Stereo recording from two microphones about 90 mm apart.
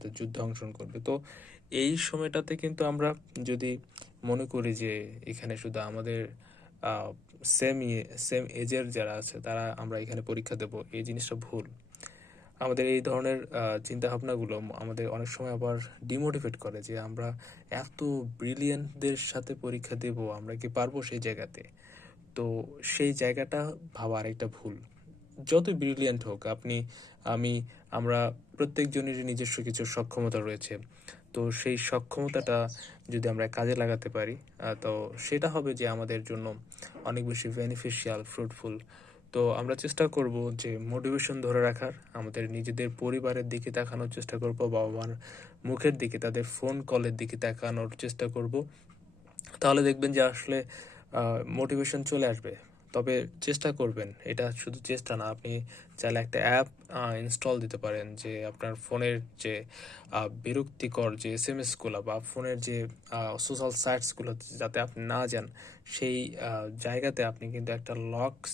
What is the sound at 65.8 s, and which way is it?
Speech, 50° right (ahead or behind).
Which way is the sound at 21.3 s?
25° right (ahead or behind).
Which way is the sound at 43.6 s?
20° right (ahead or behind).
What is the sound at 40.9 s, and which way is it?
A man's voice, 30° right (ahead or behind).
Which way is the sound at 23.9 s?
55° right (ahead or behind).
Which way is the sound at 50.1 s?
25° right (ahead or behind).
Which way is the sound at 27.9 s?
30° right (ahead or behind).